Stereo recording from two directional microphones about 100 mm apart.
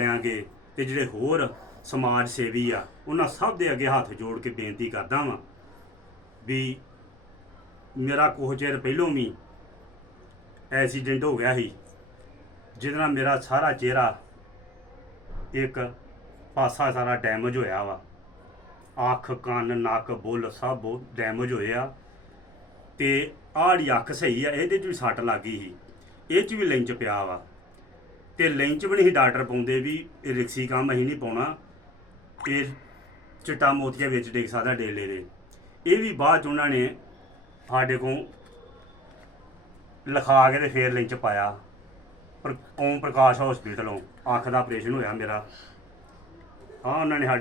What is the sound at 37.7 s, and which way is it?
Speech, 30° right (ahead or behind).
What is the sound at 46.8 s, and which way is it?
Speech, 20° right (ahead or behind).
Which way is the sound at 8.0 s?
30° right (ahead or behind).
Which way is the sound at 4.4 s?
30° right (ahead or behind).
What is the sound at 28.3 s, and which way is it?
Speech, 20° right (ahead or behind).